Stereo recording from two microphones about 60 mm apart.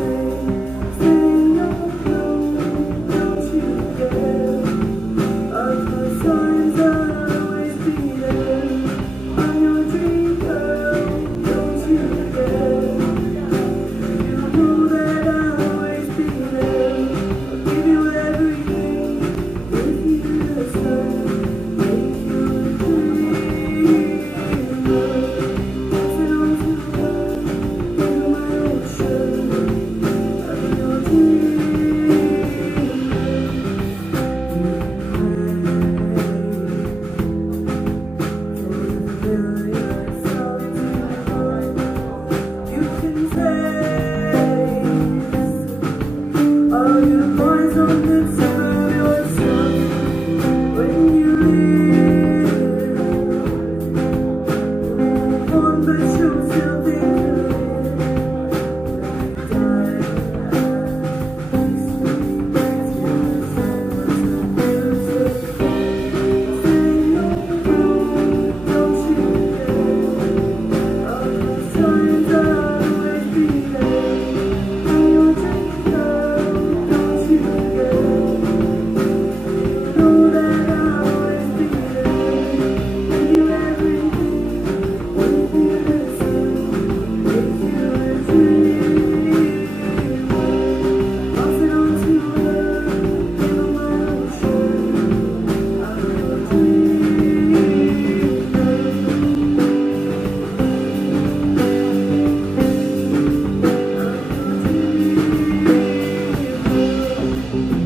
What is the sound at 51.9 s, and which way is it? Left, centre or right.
Music, left.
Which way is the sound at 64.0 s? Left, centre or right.
Centre.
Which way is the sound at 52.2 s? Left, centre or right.
Left.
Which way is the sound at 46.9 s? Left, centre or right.
Centre.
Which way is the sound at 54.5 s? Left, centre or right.
Centre.